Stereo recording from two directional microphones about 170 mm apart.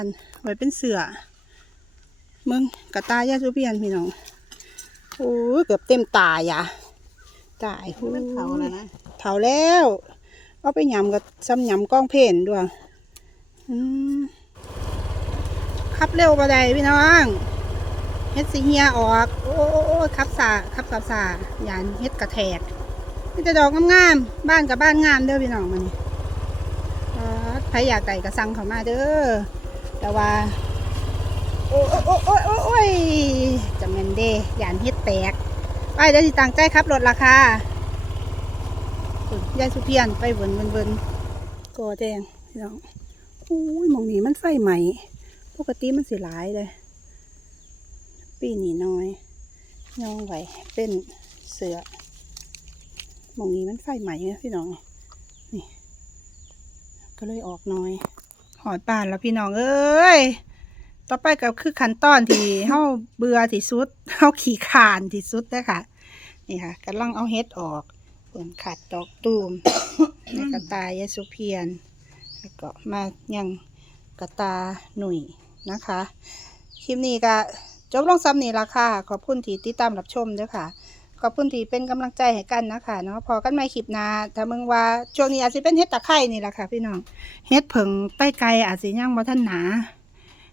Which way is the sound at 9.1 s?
Centre (ahead or behind).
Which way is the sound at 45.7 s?
10° right (ahead or behind).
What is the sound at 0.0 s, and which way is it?
Speech, 25° right (ahead or behind).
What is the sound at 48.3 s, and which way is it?
Speech, centre (ahead or behind).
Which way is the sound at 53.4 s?
5° left (ahead or behind).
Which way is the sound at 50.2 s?
5° right (ahead or behind).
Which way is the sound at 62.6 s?
10° right (ahead or behind).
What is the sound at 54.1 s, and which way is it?
Speech, centre (ahead or behind).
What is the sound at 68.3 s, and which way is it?
Speech, 5° right (ahead or behind).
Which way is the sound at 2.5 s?
Centre (ahead or behind).